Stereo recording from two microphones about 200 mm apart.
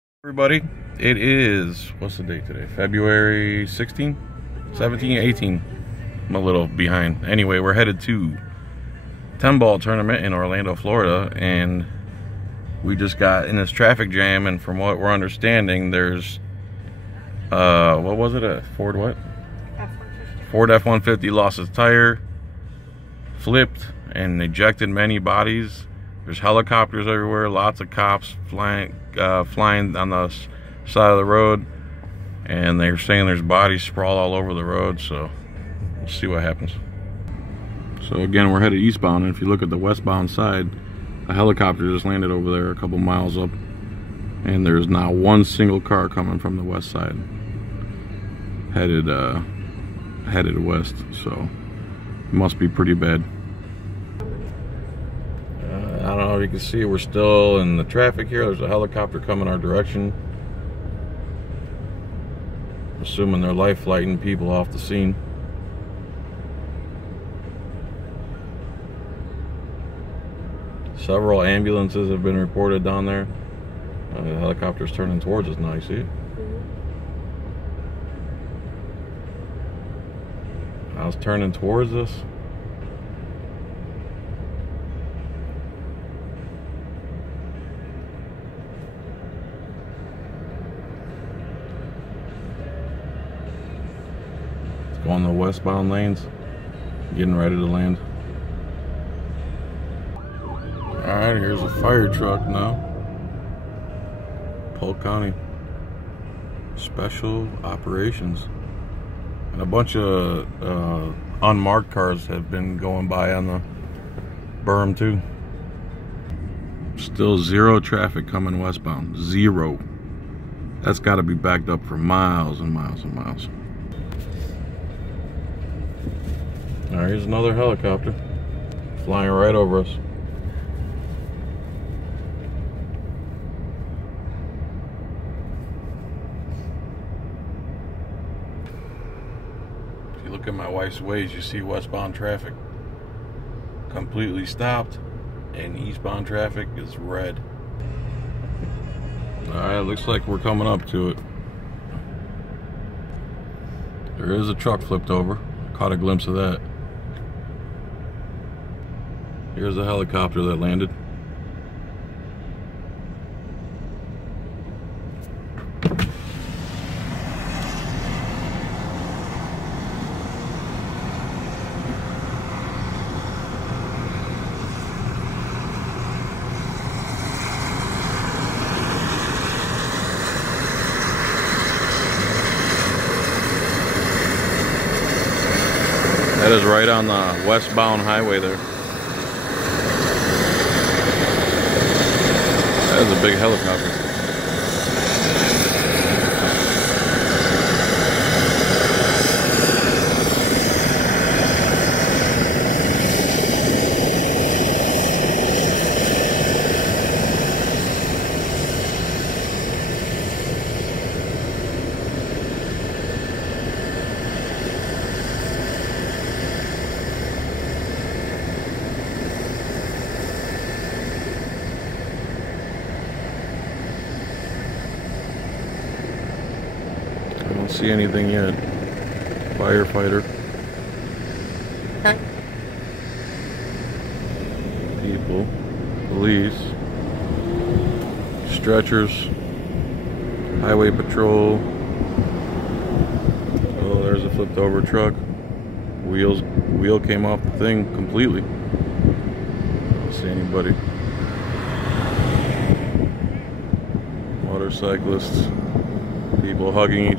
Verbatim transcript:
Everybody, it is, what's the date today? February sixteenth, seventeen, eighteen. I'm a little behind. Anyway, we're headed to ten ball tournament in Orlando, Florida, and we just got in this traffic jam, and from what we're understanding, there's uh what was it, a Ford what? Ford F one fifty lost its tire, flipped, and ejected many bodies. There's helicopters everywhere, lots of cops flying uh, flying on the side of the road, and they're saying there's bodies sprawled all over the road, so we'll see what happens. So again, we're headed eastbound, and if you look at the westbound side, a helicopter just landed over there a couple miles up, and there's not one single car coming from the west side headed uh, headed west, so it must be pretty bad. I don't know if you can see, we're still in the traffic here. There's a helicopter coming our direction. Assuming they're life flighting people off the scene. Several ambulances have been reported down there. Uh, the helicopter's turning towards us now, you see it? Now it's turning towards us. On the westbound lanes, getting ready to land. Alright, here's a fire truck now. Polk County Special Operations. And a bunch of uh, unmarked cars have been going by on the berm too. Still zero traffic coming westbound. Zero. That's got to be backed up for miles and miles and miles. All right, here's another helicopter flying right over us. If you look at my wife's Waze, you see westbound traffic completely stopped, and eastbound traffic is red. All right, looks like we're coming up to it. There is a truck flipped over. Caught a glimpse of that. Here's a helicopter that landed. That is right on the westbound highway there. That is a big helicopter. I don't see anything yet. Firefighter. People. Police. Stretchers. Highway patrol. Oh, there's a flipped over truck. Wheels, wheel came off the thing completely. I don't see anybody. Motorcyclists. People hugging each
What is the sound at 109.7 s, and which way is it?
Speech, 10° left (ahead or behind).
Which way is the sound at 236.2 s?
15° right (ahead or behind).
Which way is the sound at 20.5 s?
Centre (ahead or behind).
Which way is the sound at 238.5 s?
15° right (ahead or behind).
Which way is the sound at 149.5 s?
5° left (ahead or behind).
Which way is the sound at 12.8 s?
20° left (ahead or behind).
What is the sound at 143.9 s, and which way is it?
Speech, centre (ahead or behind).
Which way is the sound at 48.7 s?
10° right (ahead or behind).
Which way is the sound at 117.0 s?
Centre (ahead or behind).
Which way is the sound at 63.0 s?
Centre (ahead or behind).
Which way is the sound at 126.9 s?
Centre (ahead or behind).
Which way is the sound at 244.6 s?
15° right (ahead or behind).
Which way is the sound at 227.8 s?
15° right (ahead or behind).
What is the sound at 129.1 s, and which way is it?
Speech, centre (ahead or behind).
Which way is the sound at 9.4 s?
5° left (ahead or behind).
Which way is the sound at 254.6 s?
10° right (ahead or behind).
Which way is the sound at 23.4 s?
5° right (ahead or behind).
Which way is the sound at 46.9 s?
15° right (ahead or behind).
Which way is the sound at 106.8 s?
10° left (ahead or behind).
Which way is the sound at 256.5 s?
15° right (ahead or behind).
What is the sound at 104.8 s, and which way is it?
Speech, 15° left (ahead or behind).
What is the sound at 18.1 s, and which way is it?
Speech, 15° right (ahead or behind).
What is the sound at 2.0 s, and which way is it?
Speech, 15° right (ahead or behind).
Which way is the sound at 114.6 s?
15° left (ahead or behind).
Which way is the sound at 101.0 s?
15° left (ahead or behind).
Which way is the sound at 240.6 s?
15° right (ahead or behind).